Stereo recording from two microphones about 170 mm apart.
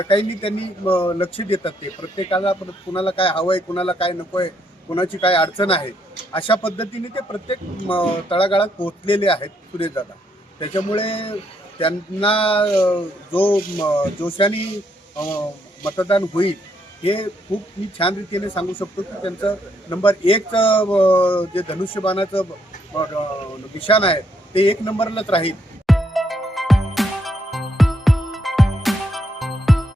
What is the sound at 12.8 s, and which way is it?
Speech, 10° left (ahead or behind).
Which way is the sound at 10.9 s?
30° left (ahead or behind).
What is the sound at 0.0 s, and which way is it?
Speech, 30° left (ahead or behind).